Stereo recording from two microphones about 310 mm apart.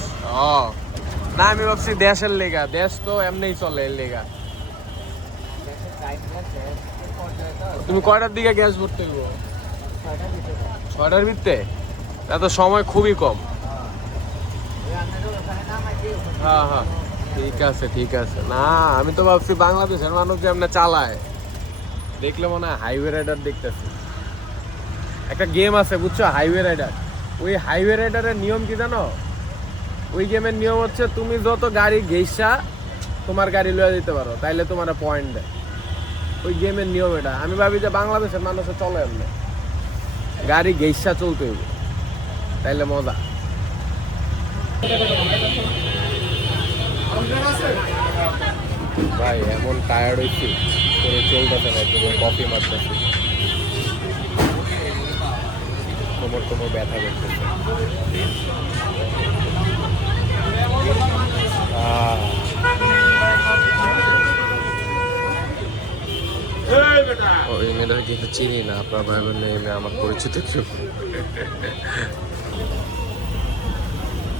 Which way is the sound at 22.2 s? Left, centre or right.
Right.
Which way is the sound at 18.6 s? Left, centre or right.
Centre.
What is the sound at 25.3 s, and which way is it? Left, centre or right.
Speech, centre.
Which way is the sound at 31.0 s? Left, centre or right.
Centre.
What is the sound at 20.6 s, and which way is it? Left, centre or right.
Speech, centre.